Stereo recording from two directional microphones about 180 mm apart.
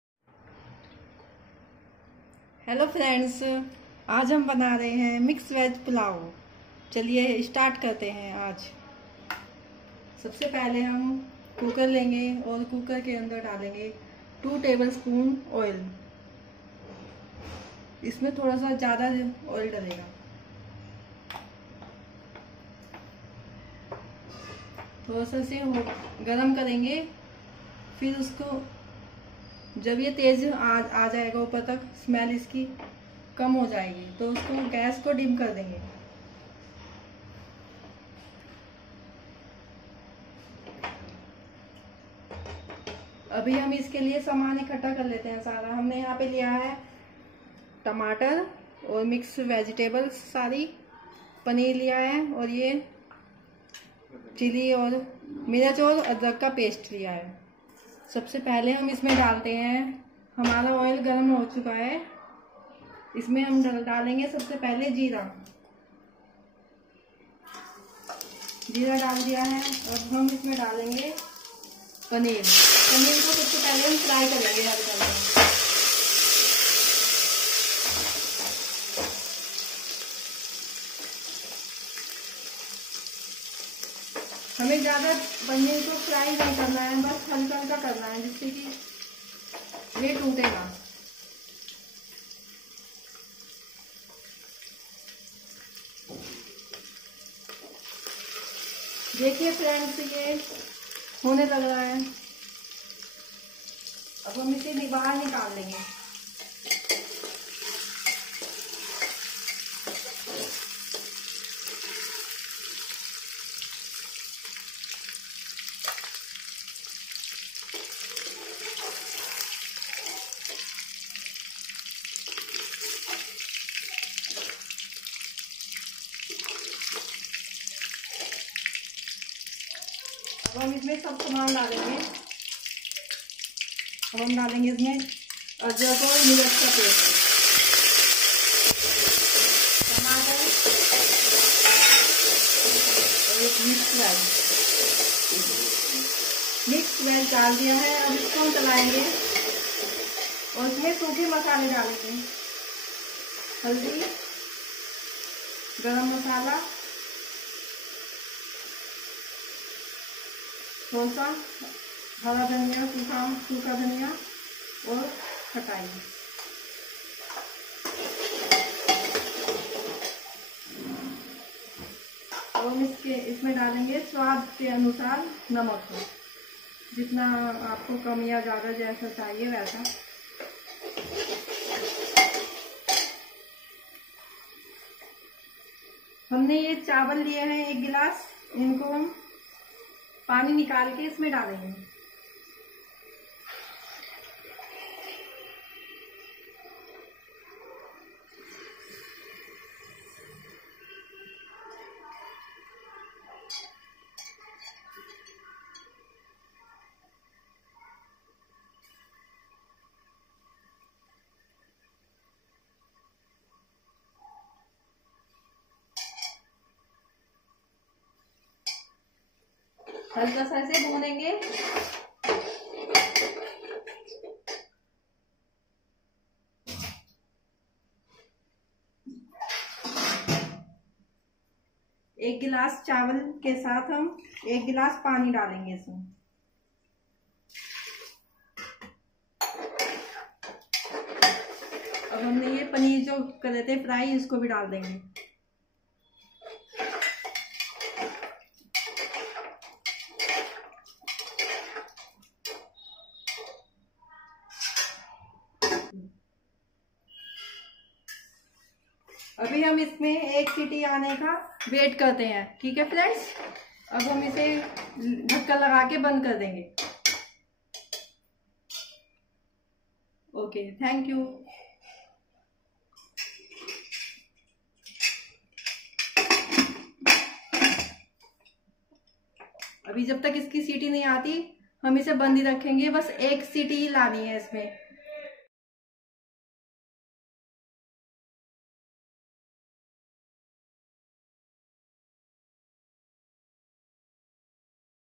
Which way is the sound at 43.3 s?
60° right (ahead or behind).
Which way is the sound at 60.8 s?
55° right (ahead or behind).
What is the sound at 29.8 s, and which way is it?
A woman's voice, 55° right (ahead or behind).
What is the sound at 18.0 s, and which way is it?
A man's voice, 60° right (ahead or behind).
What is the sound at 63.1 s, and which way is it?
Speech, 55° right (ahead or behind).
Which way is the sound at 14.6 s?
65° right (ahead or behind).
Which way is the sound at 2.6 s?
45° right (ahead or behind).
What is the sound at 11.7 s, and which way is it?
A woman's voice, 50° right (ahead or behind).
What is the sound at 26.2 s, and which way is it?
A woman's voice, 55° right (ahead or behind).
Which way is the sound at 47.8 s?
60° right (ahead or behind).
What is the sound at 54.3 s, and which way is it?
Speech, 50° right (ahead or behind).